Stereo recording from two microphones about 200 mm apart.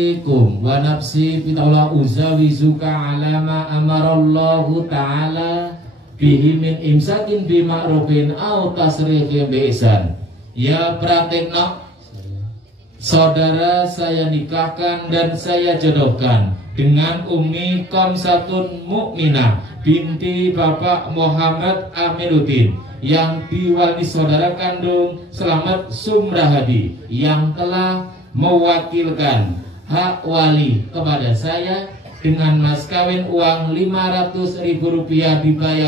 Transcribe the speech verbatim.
wa nafsi pitaulah uzawizuka alama amarallahu ta'ala bihi min imsakin bima'rufin au tasrihim bi'ihsan. Ya praktekno, saudara saya nikahkan dan saya jodohkan dengan Umi Komsatun Mukminah binti Bapak Muhammad Aminuddin yang diwali saudara kandung Selamat Sumrahadi yang telah mewakilkan hak wali kepada saya dengan mas kawin uang lima ratus ribu rupiah dibayar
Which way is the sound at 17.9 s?
60° right (ahead or behind).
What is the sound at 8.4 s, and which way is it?
A man's voice, 60° right (ahead or behind).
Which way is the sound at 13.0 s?
60° right (ahead or behind).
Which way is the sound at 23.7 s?
60° right (ahead or behind).